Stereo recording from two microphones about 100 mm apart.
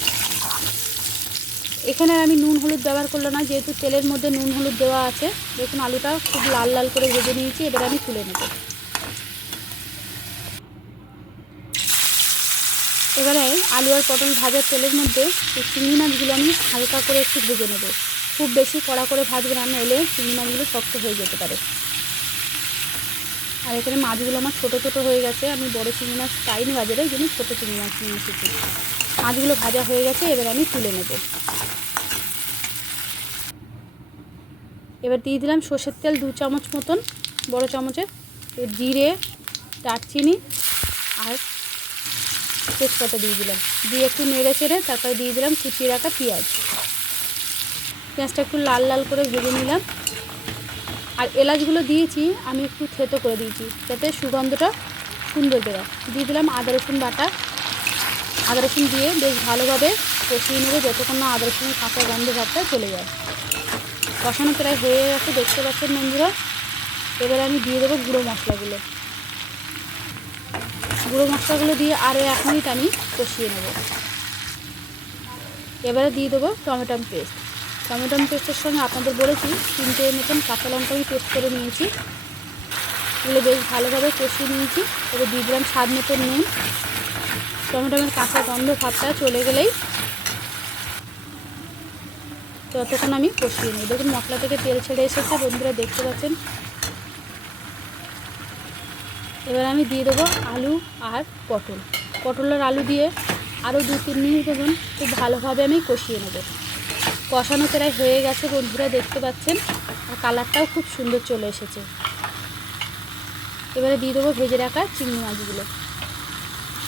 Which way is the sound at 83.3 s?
Centre (ahead or behind).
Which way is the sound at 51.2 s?
Centre (ahead or behind).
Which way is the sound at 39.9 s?
10° left (ahead or behind).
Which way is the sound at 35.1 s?
Centre (ahead or behind).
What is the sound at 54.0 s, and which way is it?
Speech, centre (ahead or behind).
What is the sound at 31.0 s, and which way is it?
Frying, 10° left (ahead or behind).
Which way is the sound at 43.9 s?
Centre (ahead or behind).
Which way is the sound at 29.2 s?
Centre (ahead or behind).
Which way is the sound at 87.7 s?
Centre (ahead or behind).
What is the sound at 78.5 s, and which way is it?
Speech, centre (ahead or behind).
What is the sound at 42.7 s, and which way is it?
Frying, 15° left (ahead or behind).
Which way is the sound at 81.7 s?
20° left (ahead or behind).